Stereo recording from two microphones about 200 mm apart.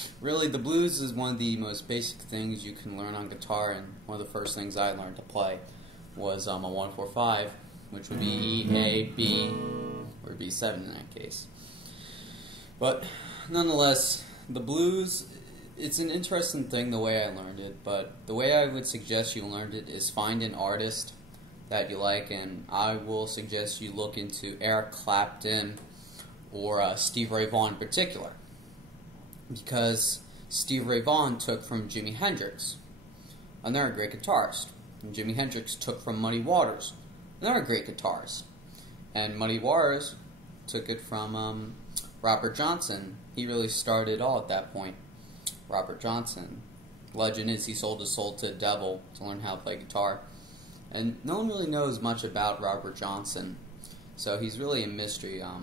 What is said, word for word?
Really, the blues is one of the most basic things you can learn on guitar, and one of the first things I learned to play was um, a one four five, which would be E, A, B, or B seven in that case. But nonetheless, the blues, it's an interesting thing the way I learned it, but the way I would suggest you learn it is find an artist that you like, and I will suggest you look into Eric Clapton or uh, Stevie Ray Vaughan in particular, because Stevie Ray Vaughan took from Jimi Hendrix, another great guitarist, and Jimi Hendrix took from Muddy Waters, another great guitarist, and Muddy Waters took it from um, Robert Johnson. He really started it all at that point. Robert Johnson. Legend is he sold his soul to the devil to learn how to play guitar. And no one really knows much about Robert Johnson, so he's really a mystery. Um,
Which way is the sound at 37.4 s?
25° right (ahead or behind).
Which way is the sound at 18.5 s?
25° right (ahead or behind).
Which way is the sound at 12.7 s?
25° right (ahead or behind).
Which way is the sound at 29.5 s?
20° right (ahead or behind).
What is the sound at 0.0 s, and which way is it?
Speech, 25° right (ahead or behind).